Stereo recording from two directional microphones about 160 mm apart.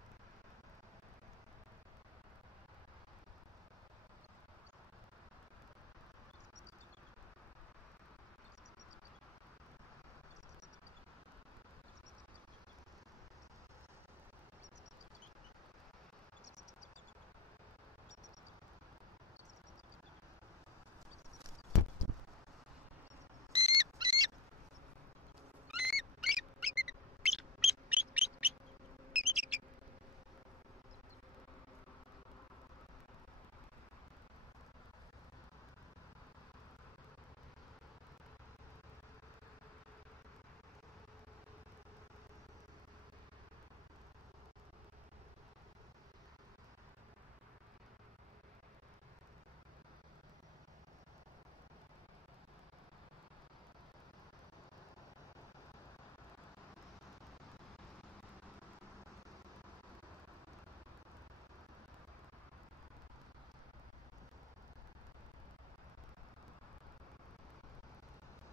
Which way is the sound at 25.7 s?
Centre (ahead or behind).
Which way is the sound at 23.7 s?
25° right (ahead or behind).